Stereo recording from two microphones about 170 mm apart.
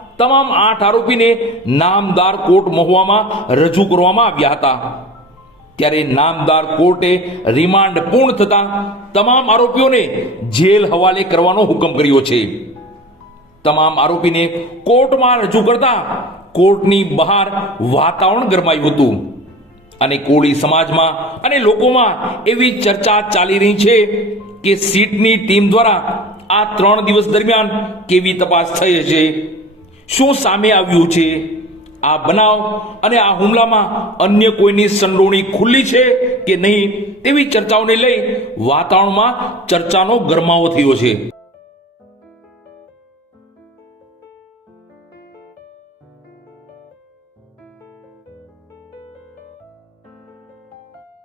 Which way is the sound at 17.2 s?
35° left (ahead or behind).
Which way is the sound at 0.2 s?
30° left (ahead or behind).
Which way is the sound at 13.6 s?
30° left (ahead or behind).